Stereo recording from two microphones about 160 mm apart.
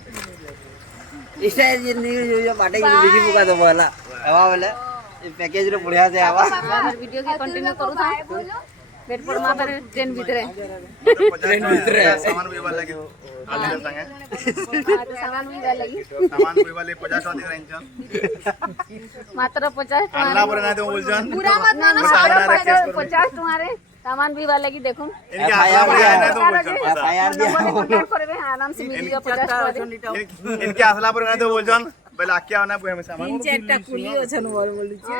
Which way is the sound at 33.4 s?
60° right (ahead or behind).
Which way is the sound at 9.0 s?
15° left (ahead or behind).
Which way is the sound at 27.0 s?
45° right (ahead or behind).